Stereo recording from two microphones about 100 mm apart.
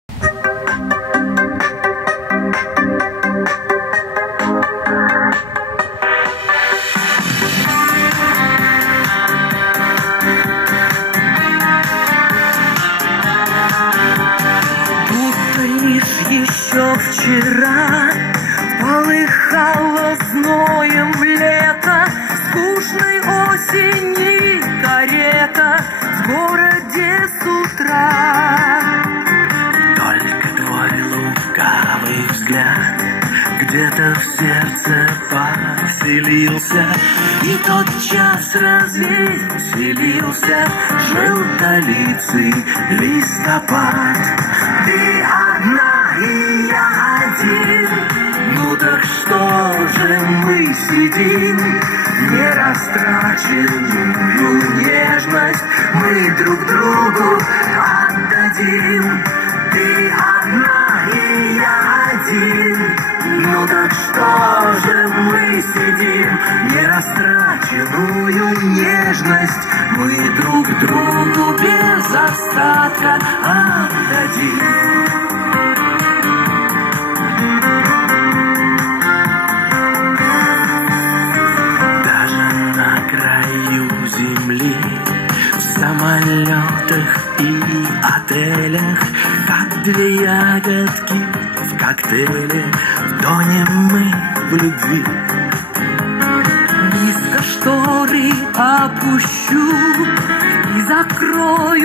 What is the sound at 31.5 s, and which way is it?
Music, 65° right (ahead or behind).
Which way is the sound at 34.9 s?
20° right (ahead or behind).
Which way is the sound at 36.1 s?
70° right (ahead or behind).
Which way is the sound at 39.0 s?
45° right (ahead or behind).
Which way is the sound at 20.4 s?
40° right (ahead or behind).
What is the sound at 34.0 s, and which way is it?
Music, 50° right (ahead or behind).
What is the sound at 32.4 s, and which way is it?
Music, 50° right (ahead or behind).